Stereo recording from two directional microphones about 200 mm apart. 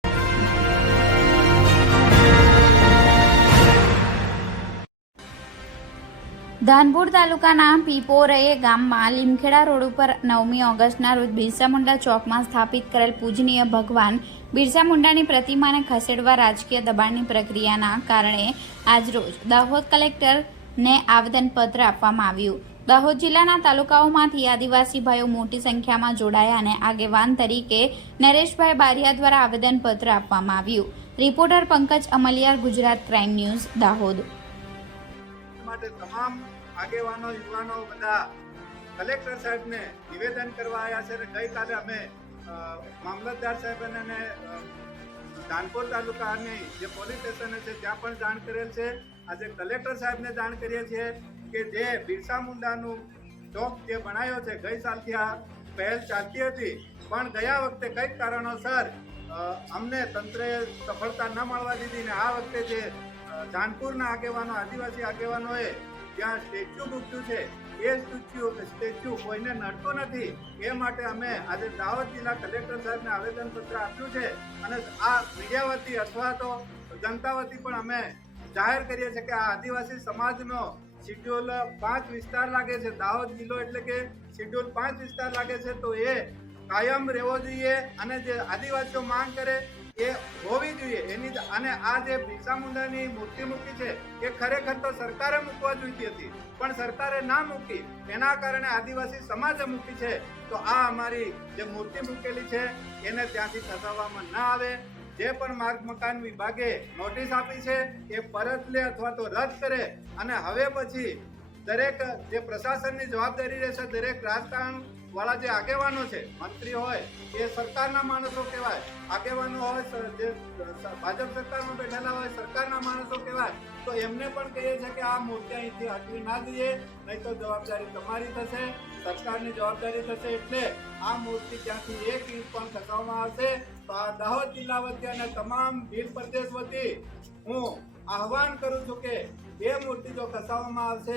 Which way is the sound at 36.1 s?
Centre (ahead or behind).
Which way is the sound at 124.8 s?
10° left (ahead or behind).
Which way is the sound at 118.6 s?
5° left (ahead or behind).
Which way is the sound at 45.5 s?
Centre (ahead or behind).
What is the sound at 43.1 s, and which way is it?
A man's voice, centre (ahead or behind).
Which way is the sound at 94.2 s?
5° left (ahead or behind).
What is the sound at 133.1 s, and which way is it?
A man's voice, 10° left (ahead or behind).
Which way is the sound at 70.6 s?
Centre (ahead or behind).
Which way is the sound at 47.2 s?
Centre (ahead or behind).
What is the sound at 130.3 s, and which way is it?
A man's voice, 10° left (ahead or behind).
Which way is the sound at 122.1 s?
5° left (ahead or behind).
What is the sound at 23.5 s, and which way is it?
A woman's voice, 20° right (ahead or behind).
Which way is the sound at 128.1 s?
5° left (ahead or behind).